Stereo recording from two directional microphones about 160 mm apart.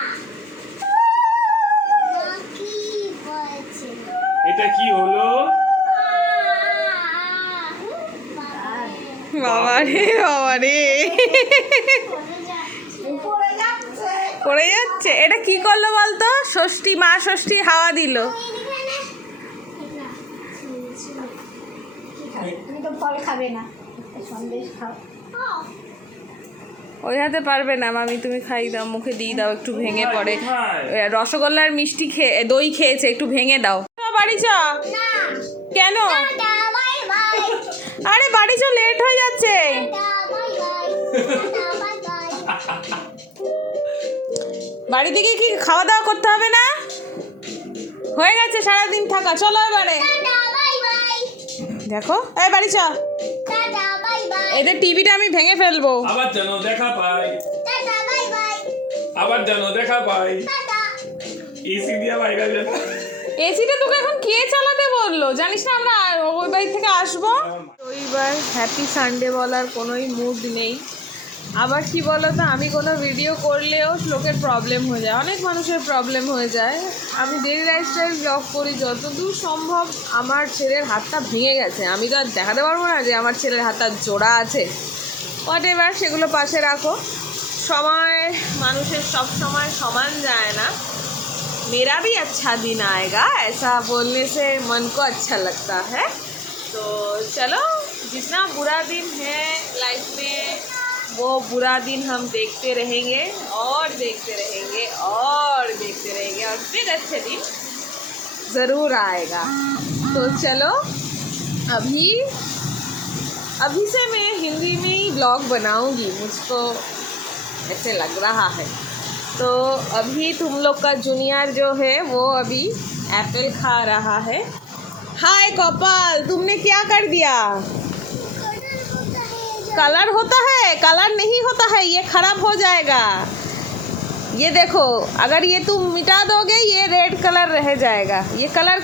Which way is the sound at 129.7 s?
20° left (ahead or behind).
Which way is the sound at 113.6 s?
30° left (ahead or behind).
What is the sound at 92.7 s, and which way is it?
A woman's voice, 15° left (ahead or behind).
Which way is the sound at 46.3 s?
15° left (ahead or behind).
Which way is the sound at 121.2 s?
20° left (ahead or behind).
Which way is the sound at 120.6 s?
35° left (ahead or behind).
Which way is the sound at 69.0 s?
15° left (ahead or behind).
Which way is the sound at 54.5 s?
25° left (ahead or behind).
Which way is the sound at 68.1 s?
5° left (ahead or behind).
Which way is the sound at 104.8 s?
10° left (ahead or behind).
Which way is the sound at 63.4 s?
30° left (ahead or behind).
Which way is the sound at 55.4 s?
30° left (ahead or behind).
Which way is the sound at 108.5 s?
20° left (ahead or behind).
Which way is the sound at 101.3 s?
15° left (ahead or behind).